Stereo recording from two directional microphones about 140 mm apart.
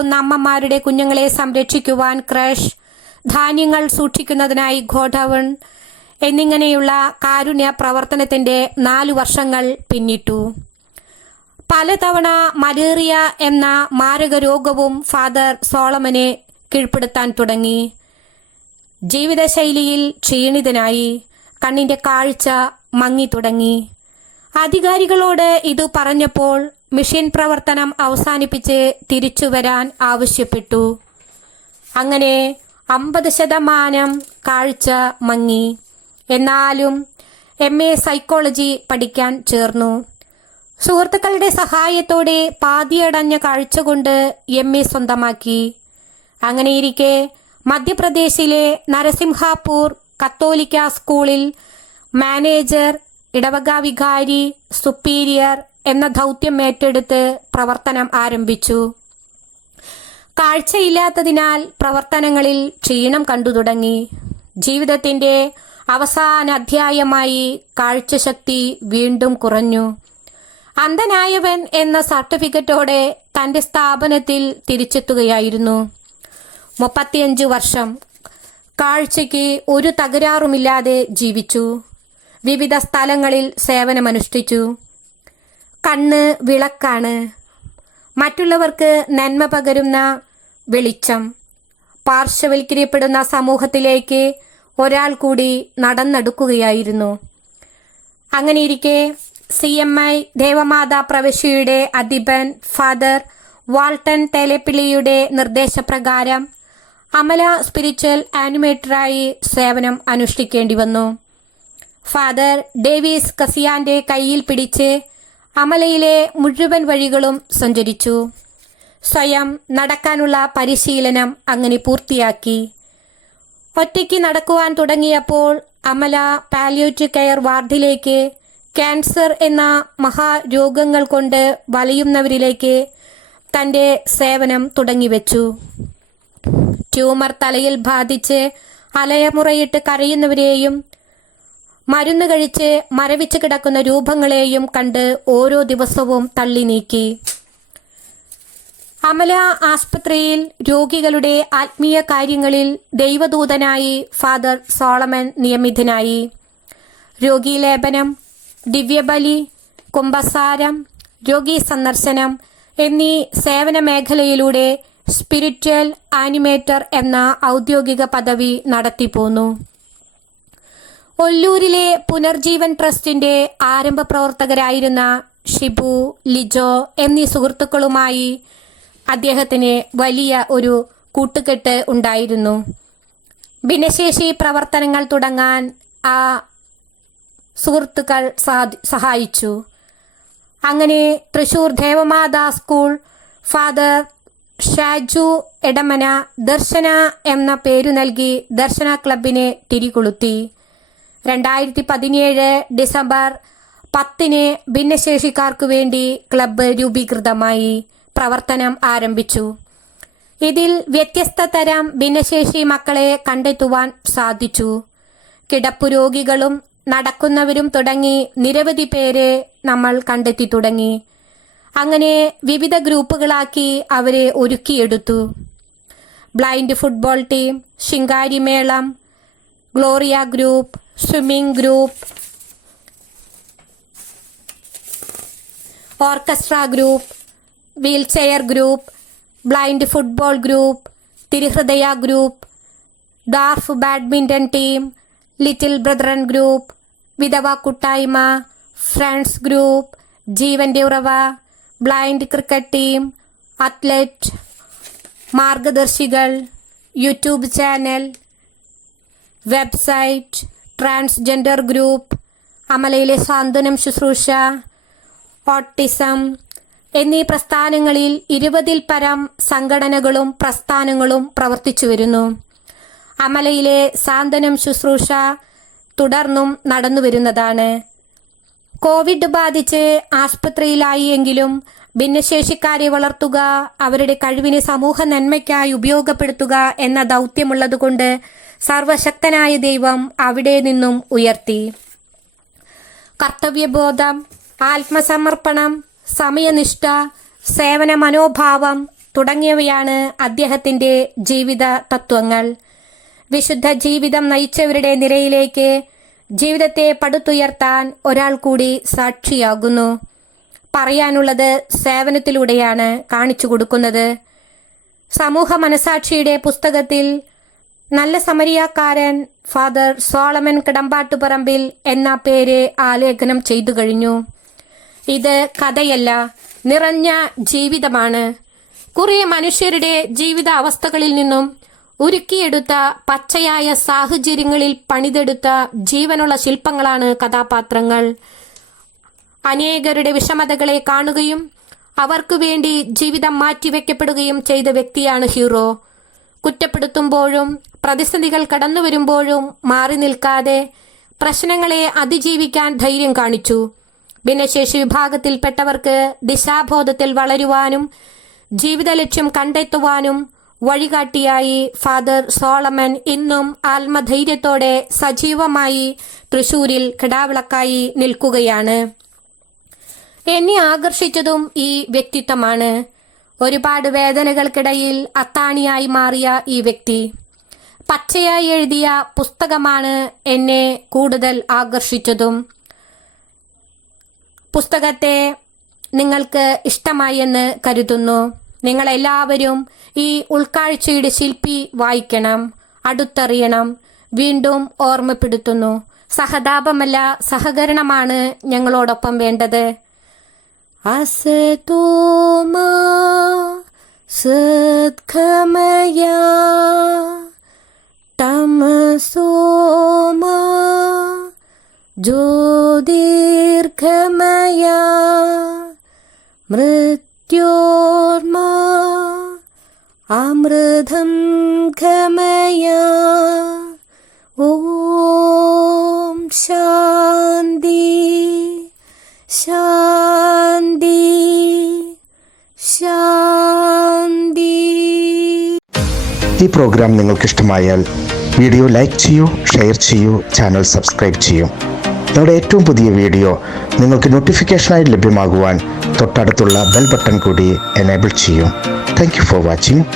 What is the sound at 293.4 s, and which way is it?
A woman's voice, 35° right (ahead or behind).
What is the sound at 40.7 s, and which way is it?
Speech, 25° right (ahead or behind).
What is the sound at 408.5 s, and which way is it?
Music, 35° right (ahead or behind).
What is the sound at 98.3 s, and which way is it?
Speech, 20° right (ahead or behind).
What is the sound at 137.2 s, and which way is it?
Speech, 35° right (ahead or behind).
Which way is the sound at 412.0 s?
35° right (ahead or behind).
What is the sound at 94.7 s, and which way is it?
Speech, 20° right (ahead or behind).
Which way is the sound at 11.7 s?
40° right (ahead or behind).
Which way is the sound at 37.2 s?
35° right (ahead or behind).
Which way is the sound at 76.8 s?
45° right (ahead or behind).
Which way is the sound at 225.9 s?
35° right (ahead or behind).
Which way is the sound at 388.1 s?
20° right (ahead or behind).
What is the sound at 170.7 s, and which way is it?
A woman's voice, 40° right (ahead or behind).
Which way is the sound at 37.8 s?
30° right (ahead or behind).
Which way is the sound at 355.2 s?
35° right (ahead or behind).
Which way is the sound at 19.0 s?
45° right (ahead or behind).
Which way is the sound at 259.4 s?
35° right (ahead or behind).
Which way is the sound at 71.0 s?
35° right (ahead or behind).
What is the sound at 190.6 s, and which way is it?
A woman's voice, 25° right (ahead or behind).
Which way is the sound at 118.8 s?
35° right (ahead or behind).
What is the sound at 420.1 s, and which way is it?
Mantra, 35° right (ahead or behind).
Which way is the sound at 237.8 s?
35° right (ahead or behind).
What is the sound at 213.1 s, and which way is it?
A woman's voice, 30° right (ahead or behind).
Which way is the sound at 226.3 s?
35° right (ahead or behind).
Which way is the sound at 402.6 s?
30° right (ahead or behind).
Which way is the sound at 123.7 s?
35° right (ahead or behind).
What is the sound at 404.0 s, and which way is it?
Female singing, 35° right (ahead or behind).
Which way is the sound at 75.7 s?
35° right (ahead or behind).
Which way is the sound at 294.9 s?
20° right (ahead or behind).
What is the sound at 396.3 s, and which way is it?
A woman's voice, 10° right (ahead or behind).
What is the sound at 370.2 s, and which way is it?
Speech, 40° right (ahead or behind).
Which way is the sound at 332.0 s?
30° right (ahead or behind).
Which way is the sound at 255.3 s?
30° right (ahead or behind).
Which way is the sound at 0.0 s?
35° right (ahead or behind).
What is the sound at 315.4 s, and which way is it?
A woman's voice, 25° right (ahead or behind).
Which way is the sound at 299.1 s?
25° right (ahead or behind).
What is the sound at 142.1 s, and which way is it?
Speech, 35° right (ahead or behind).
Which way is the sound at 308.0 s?
20° right (ahead or behind).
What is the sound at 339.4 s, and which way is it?
A woman's voice, 40° right (ahead or behind).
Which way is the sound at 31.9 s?
30° right (ahead or behind).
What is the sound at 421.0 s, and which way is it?
Female singing, 10° right (ahead or behind).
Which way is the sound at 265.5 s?
45° right (ahead or behind).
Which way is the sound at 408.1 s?
40° right (ahead or behind).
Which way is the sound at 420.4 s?
30° right (ahead or behind).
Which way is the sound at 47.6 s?
35° right (ahead or behind).